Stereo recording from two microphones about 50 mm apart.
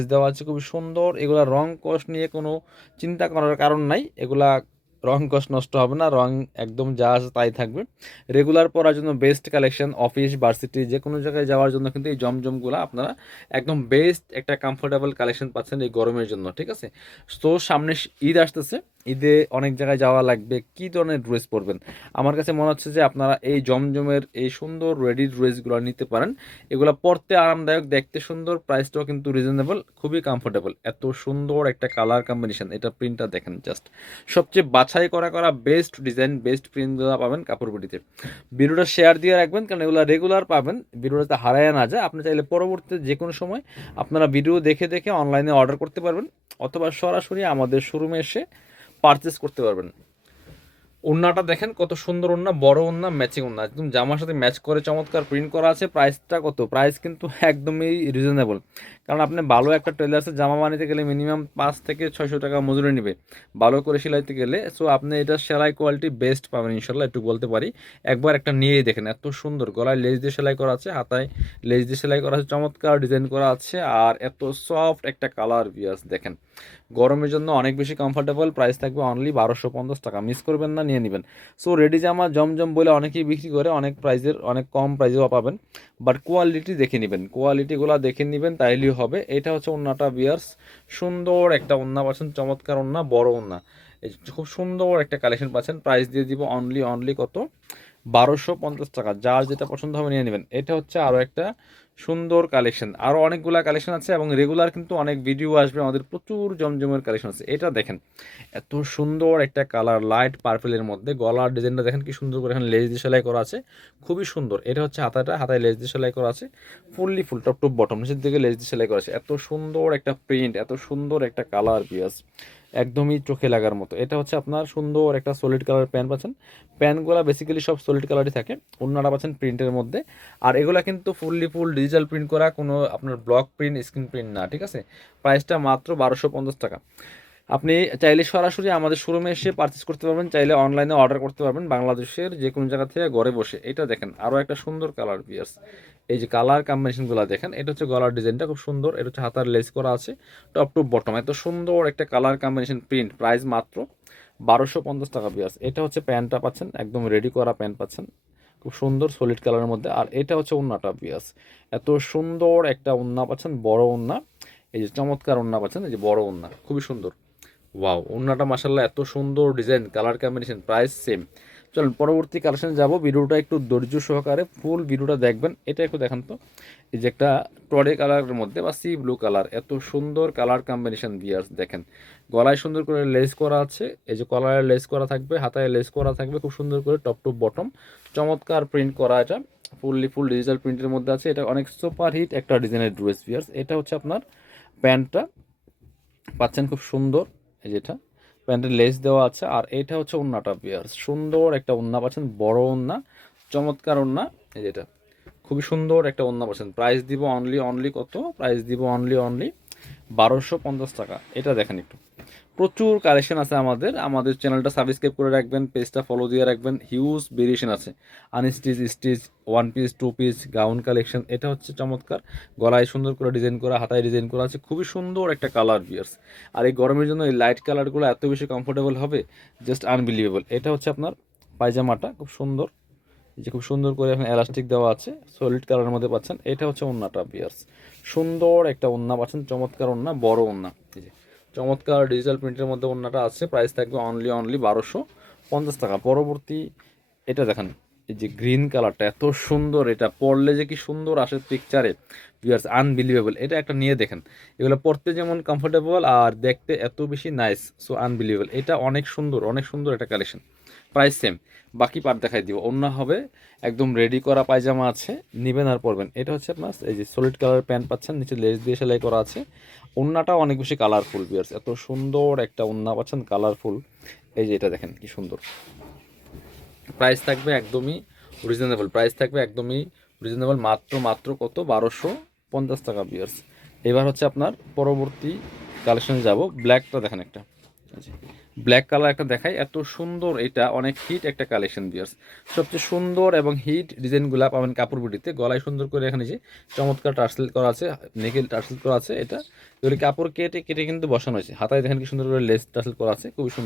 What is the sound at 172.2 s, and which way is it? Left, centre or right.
Speech, left.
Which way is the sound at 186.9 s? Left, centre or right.
Left.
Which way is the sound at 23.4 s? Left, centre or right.
Left.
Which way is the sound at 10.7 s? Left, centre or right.
Left.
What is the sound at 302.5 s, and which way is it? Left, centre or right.
Speech, left.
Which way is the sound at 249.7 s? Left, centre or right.
Left.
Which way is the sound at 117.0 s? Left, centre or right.
Left.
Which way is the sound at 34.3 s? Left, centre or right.
Left.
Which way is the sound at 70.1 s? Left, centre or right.
Centre.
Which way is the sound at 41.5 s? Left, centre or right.
Left.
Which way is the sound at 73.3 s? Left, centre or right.
Left.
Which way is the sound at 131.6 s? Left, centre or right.
Centre.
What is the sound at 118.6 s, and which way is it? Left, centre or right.
Speech, left.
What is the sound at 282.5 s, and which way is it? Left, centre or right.
Speech, left.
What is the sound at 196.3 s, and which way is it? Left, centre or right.
Speech, left.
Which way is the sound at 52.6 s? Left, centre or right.
Left.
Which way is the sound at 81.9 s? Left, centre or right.
Left.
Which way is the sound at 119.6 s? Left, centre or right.
Centre.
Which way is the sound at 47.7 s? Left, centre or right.
Left.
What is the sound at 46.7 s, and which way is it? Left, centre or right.
Speech, left.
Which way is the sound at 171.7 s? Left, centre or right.
Left.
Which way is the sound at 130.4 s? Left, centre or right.
Left.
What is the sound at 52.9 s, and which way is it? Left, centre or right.
Speech, centre.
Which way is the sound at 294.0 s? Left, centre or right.
Centre.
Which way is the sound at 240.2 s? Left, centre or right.
Centre.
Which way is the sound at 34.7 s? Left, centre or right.
Left.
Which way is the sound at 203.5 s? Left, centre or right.
Left.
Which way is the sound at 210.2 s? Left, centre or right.
Left.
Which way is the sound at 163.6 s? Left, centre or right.
Left.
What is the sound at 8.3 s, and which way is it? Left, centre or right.
Speech, left.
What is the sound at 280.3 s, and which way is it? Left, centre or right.
A man's voice, centre.